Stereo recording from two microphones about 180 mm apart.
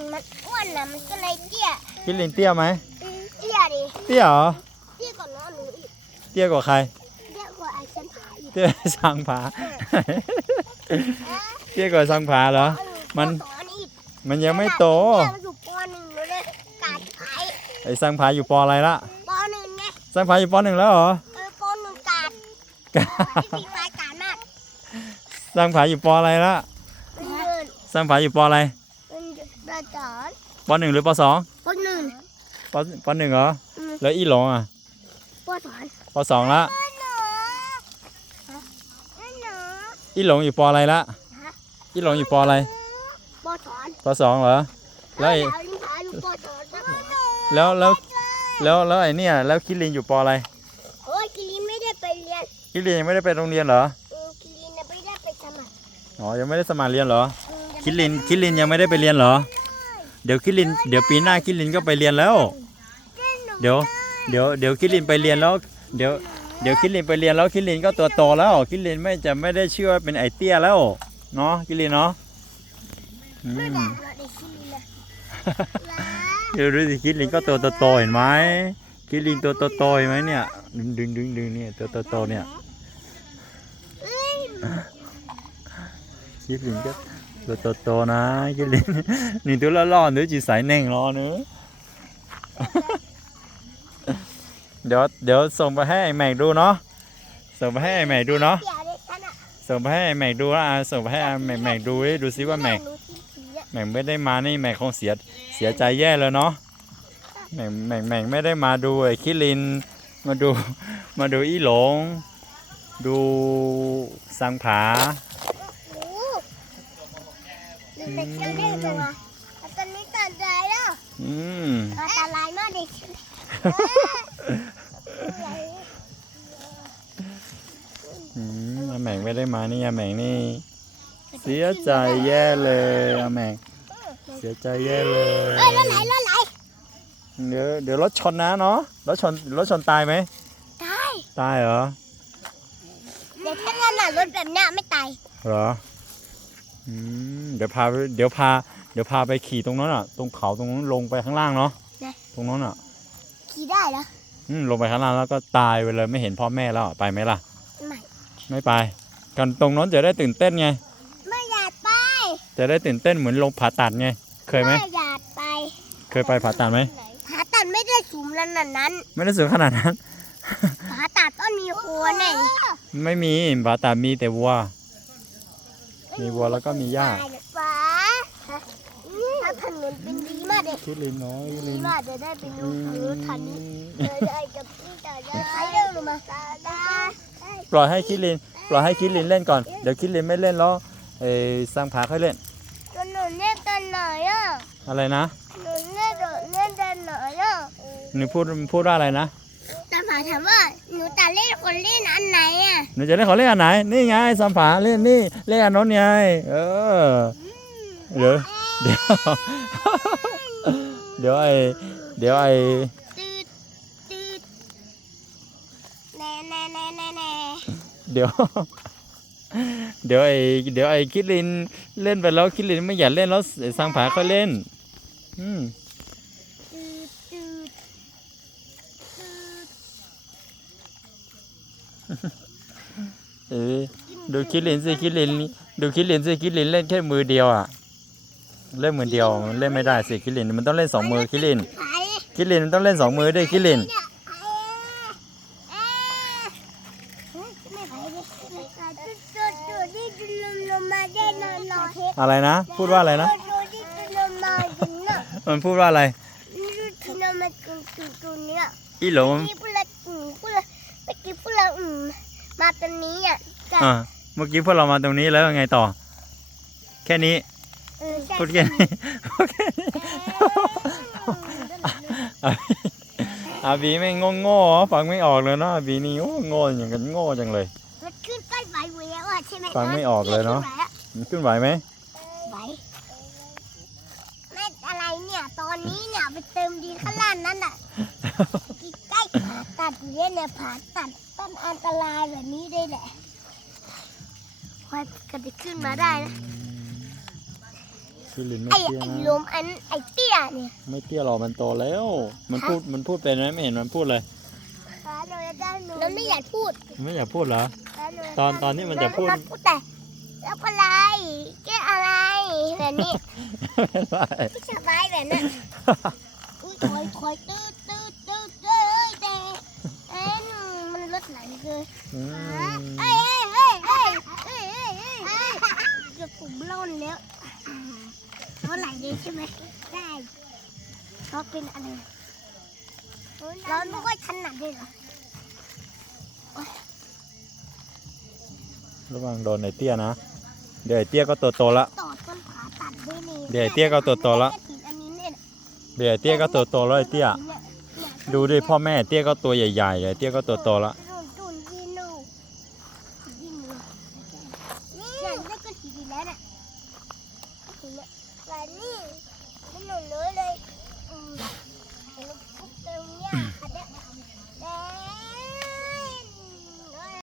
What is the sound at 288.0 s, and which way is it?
Cricket, 5° right (ahead or behind).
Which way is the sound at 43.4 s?
Centre (ahead or behind).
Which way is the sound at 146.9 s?
10° right (ahead or behind).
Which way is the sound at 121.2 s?
10° right (ahead or behind).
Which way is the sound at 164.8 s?
20° left (ahead or behind).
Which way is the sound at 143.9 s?
Centre (ahead or behind).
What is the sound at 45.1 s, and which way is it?
Speech, centre (ahead or behind).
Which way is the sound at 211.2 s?
25° right (ahead or behind).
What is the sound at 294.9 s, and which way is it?
Speech, 10° left (ahead or behind).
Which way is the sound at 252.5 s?
15° right (ahead or behind).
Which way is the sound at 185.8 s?
20° left (ahead or behind).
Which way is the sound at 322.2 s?
10° right (ahead or behind).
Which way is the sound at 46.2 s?
25° left (ahead or behind).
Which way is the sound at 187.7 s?
15° right (ahead or behind).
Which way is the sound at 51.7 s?
40° left (ahead or behind).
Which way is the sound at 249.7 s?
25° right (ahead or behind).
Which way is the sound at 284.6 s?
10° left (ahead or behind).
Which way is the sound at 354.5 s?
5° right (ahead or behind).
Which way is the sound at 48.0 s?
40° left (ahead or behind).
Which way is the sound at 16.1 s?
40° left (ahead or behind).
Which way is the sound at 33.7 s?
Centre (ahead or behind).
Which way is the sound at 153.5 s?
15° right (ahead or behind).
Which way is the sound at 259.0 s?
5° right (ahead or behind).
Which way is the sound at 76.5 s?
5° right (ahead or behind).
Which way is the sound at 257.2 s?
80° right.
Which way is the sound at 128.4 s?
10° right (ahead or behind).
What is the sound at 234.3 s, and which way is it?
Speech, 5° right (ahead or behind).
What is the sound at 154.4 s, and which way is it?
Speech, 5° right (ahead or behind).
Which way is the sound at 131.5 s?
10° right (ahead or behind).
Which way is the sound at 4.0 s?
5° left (ahead or behind).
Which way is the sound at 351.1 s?
15° right (ahead or behind).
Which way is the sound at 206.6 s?
20° right (ahead or behind).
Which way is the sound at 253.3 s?
35° right (ahead or behind).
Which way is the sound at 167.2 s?
20° left (ahead or behind).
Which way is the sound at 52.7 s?
10° right (ahead or behind).